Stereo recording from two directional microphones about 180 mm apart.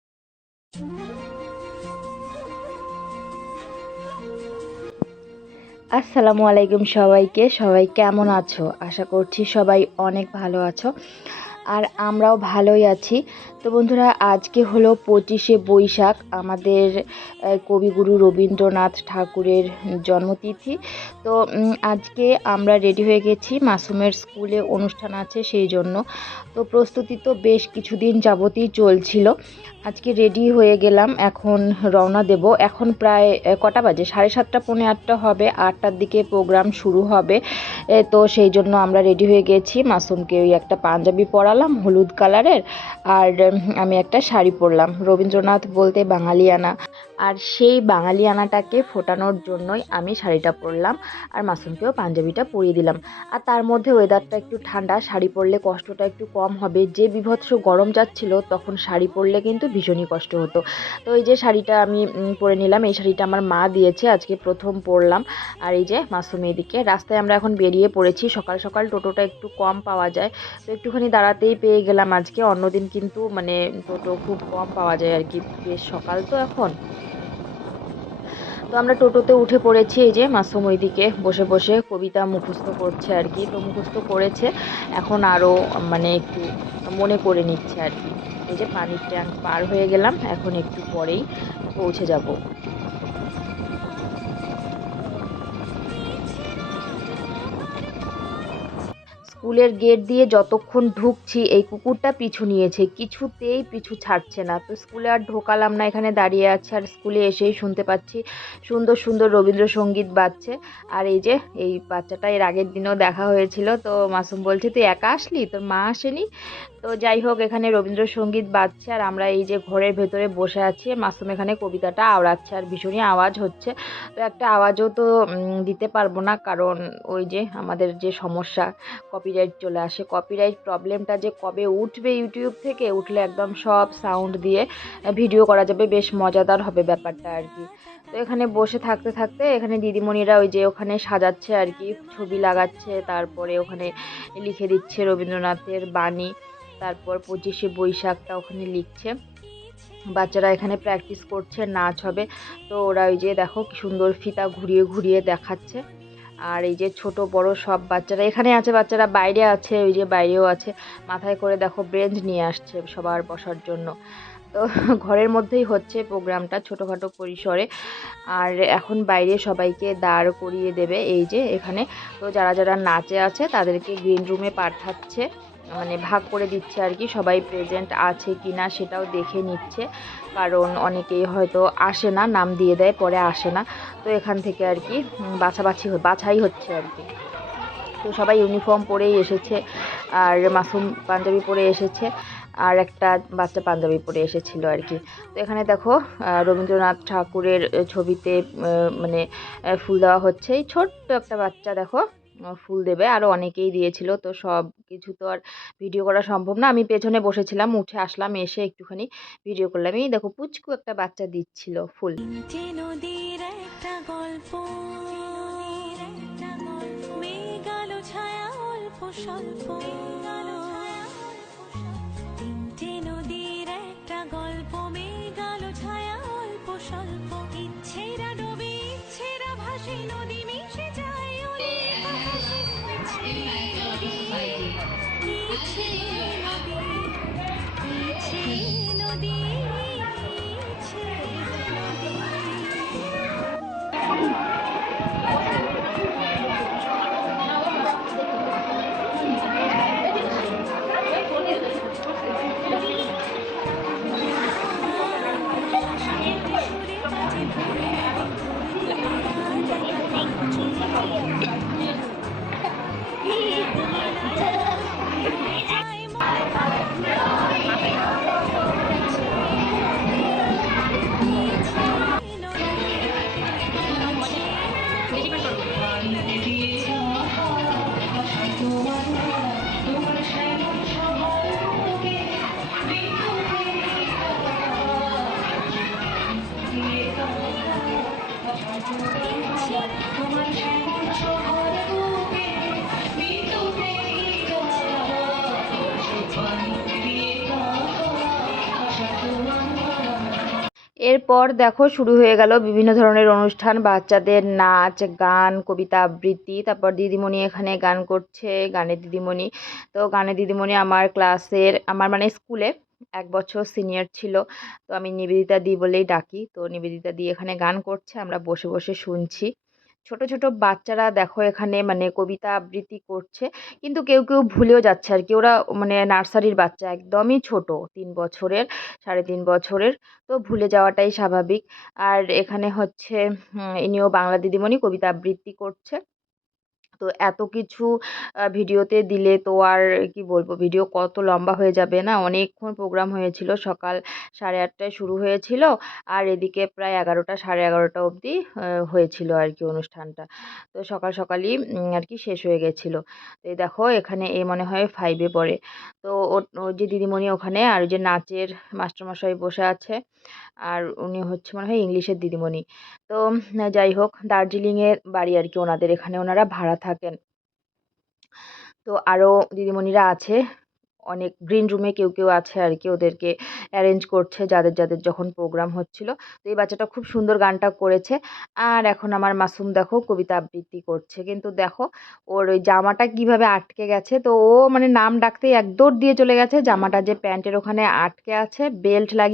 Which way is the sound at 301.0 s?
20° left (ahead or behind).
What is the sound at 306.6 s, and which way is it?
Speech, 15° left (ahead or behind).